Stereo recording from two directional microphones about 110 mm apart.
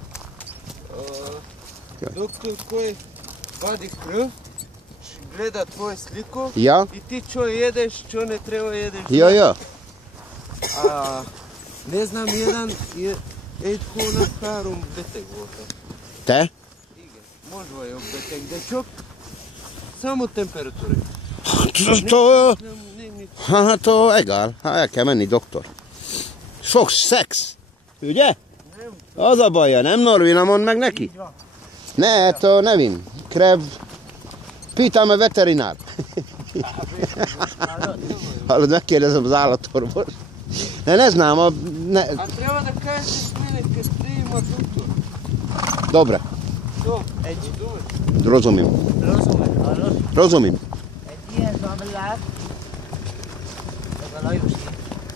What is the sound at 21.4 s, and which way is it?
Speech, 70° left (ahead or behind).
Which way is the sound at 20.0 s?
10° left (ahead or behind).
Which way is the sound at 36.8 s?
50° right (ahead or behind).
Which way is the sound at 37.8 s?
50° right (ahead or behind).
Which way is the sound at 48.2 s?
50° right (ahead or behind).